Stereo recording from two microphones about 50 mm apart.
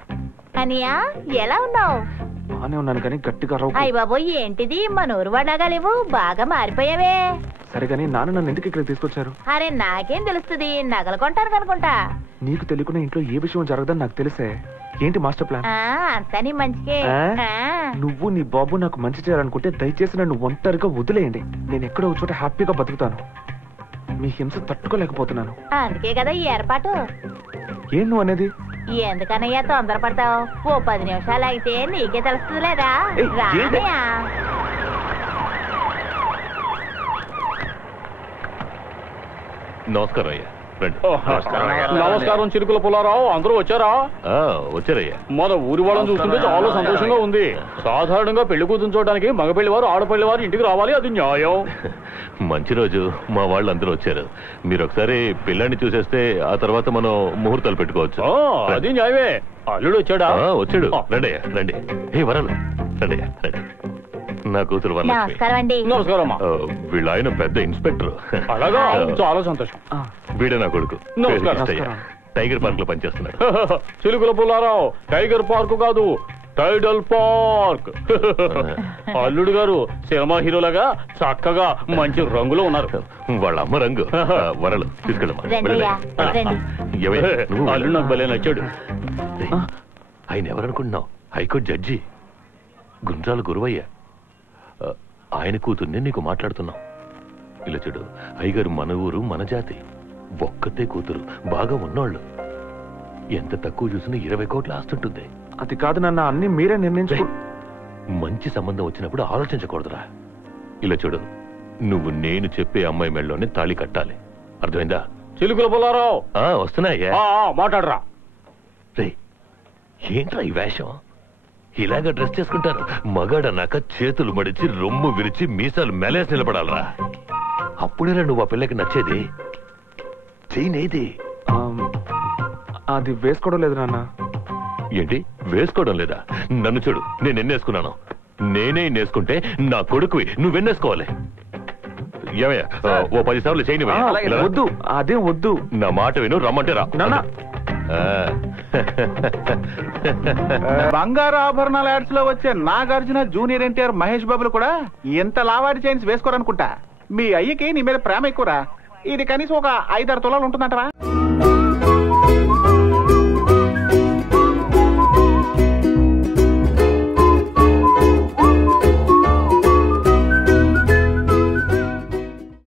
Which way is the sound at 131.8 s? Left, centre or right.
Right.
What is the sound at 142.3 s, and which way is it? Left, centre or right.
Speech, right.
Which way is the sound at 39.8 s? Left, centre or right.
Right.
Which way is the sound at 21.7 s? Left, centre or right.
Right.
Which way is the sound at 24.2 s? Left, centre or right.
Right.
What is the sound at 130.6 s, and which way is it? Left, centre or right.
Music, right.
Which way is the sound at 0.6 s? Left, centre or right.
Right.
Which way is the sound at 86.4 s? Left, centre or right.
Right.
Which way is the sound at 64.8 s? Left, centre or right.
Right.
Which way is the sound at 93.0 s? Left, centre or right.
Right.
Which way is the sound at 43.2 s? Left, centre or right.
Right.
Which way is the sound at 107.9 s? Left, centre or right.
Right.